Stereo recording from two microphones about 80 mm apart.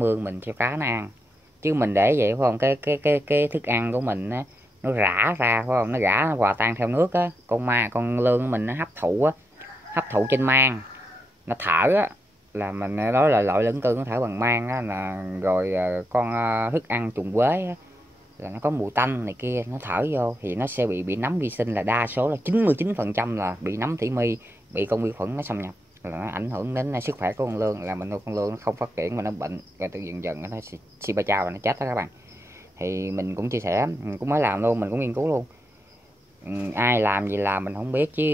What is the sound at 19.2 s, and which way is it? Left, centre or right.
Speech, right.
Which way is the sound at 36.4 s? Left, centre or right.
Right.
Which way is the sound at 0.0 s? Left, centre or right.
Right.